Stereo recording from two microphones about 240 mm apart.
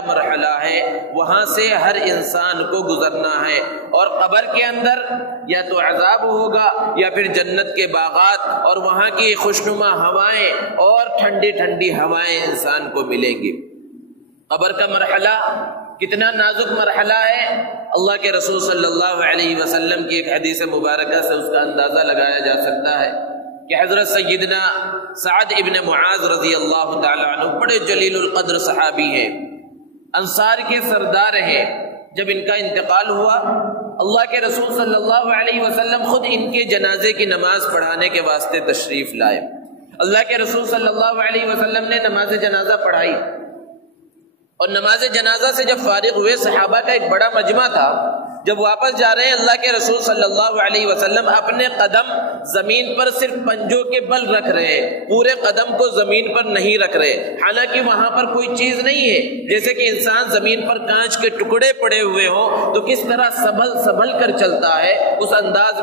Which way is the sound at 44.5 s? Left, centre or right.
Right.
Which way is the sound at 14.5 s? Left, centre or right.
Right.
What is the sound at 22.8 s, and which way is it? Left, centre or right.
A man's voice, right.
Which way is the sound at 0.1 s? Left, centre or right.
Right.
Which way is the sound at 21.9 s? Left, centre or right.
Right.